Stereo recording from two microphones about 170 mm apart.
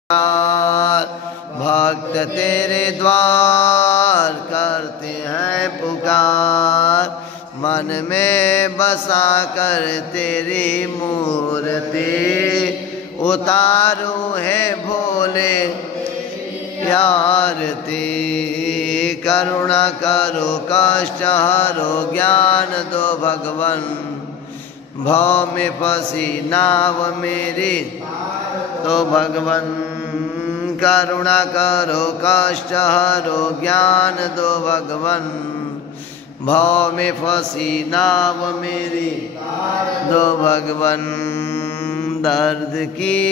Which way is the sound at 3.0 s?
35° left (ahead or behind).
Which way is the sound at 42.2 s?
Centre (ahead or behind).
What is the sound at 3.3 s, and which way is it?
Mantra, 10° left (ahead or behind).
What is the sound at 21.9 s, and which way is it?
Mantra, 10° left (ahead or behind).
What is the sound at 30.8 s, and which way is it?
Mantra, 5° left (ahead or behind).